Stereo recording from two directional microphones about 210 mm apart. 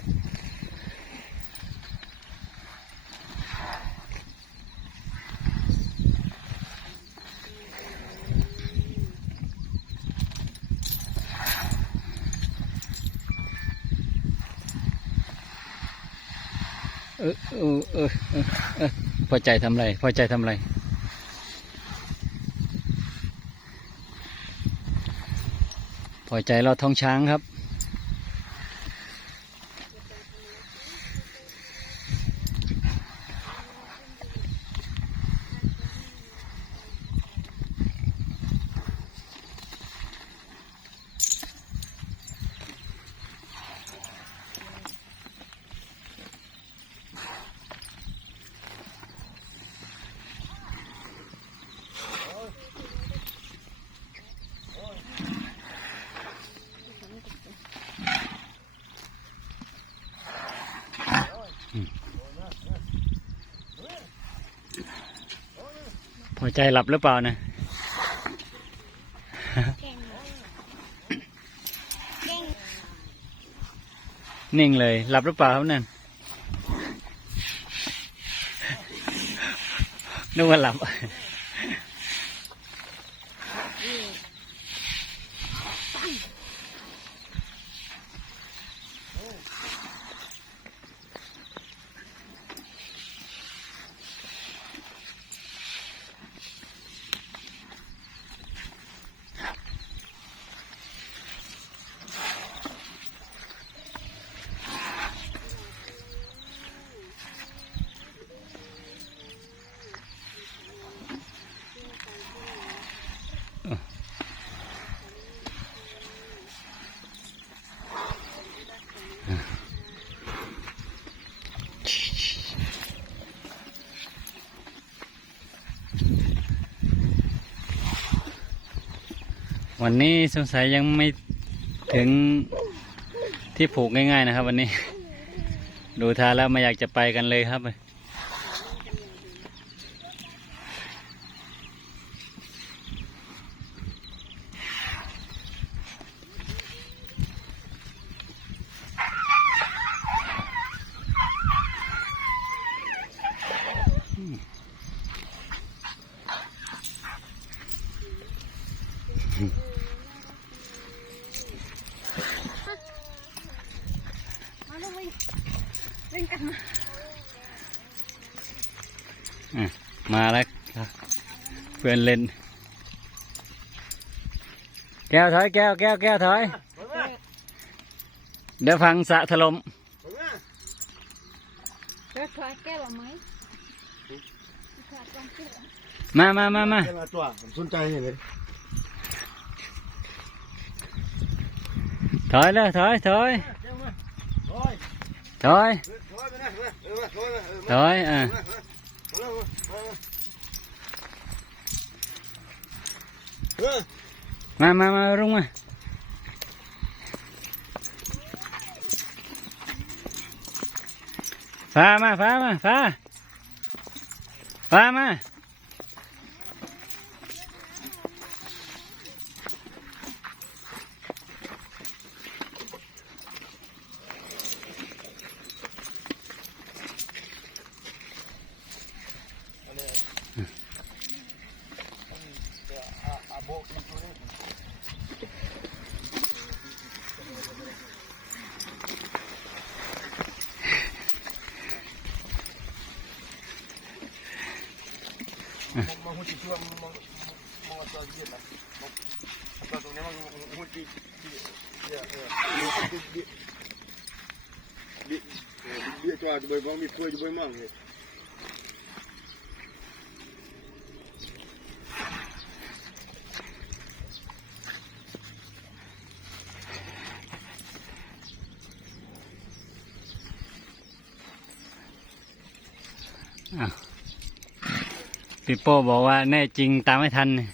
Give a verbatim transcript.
เออเออเออเออพอใจทำไรพอใจทำไรพอใจเราท้องช้างครับพอใจหลับหรือเปล่านะนิ่งเลยหลับหรือเปล่าครับนั่นนึกว่าหลับวันนี้สงสัยยังไม่ถึงที่ผูกง่ายๆนะครับวันนี้ดูท่าแล้วไม่อยากจะไปกันเลยครับมาแล้วเพื่อนเล่นแก้วถอยแก้วแก้วแก้วถอยเดี๋ยวพังสะถล่มมามามามาสนใจเลยถอยเลยถอยถอยถอยถอยอ่ะมามามารุ่งมาฟ้ามาฟ้ามาฟ้าฟ้ามาmau hujan juga mau mau asal dia lah, asal tu ni memang hujan dia, dia, dia, dia, dia tu ada berapa mi kue juga memang. Ah. พี่โป้บอกว่าแน่จริงตามไม่ทัน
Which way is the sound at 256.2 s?
45° right (ahead or behind).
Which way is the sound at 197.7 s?
Centre (ahead or behind).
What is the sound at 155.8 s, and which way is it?
Dog, 25° right (ahead or behind).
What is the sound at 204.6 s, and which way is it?
Speech, 10° left (ahead or behind).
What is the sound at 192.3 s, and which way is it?
Speech, 5° right (ahead or behind).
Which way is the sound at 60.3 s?
10° left (ahead or behind).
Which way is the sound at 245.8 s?
Centre (ahead or behind).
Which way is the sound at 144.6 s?
5° left (ahead or behind).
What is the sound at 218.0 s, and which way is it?
Music, centre (ahead or behind).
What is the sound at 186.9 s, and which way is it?
Speech, 30° right (ahead or behind).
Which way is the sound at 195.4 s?
10° left (ahead or behind).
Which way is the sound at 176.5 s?
10° right (ahead or behind).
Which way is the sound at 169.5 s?
Centre (ahead or behind).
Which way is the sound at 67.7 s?
15° left (ahead or behind).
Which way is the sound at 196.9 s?
40° left (ahead or behind).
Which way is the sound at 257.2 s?
55° right (ahead or behind).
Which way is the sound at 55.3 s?
10° left (ahead or behind).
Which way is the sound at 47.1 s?
10° left (ahead or behind).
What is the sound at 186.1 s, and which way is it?
A man's voice, centre (ahead or behind).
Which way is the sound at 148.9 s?
5° right (ahead or behind).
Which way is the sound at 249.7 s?
Centre (ahead or behind).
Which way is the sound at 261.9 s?
Centre (ahead or behind).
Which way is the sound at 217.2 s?
Centre (ahead or behind).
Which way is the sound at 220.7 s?
Centre (ahead or behind).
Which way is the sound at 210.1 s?
Centre (ahead or behind).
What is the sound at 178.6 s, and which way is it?
Speech, centre (ahead or behind).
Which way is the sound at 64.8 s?
Centre (ahead or behind).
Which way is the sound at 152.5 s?
40° right (ahead or behind).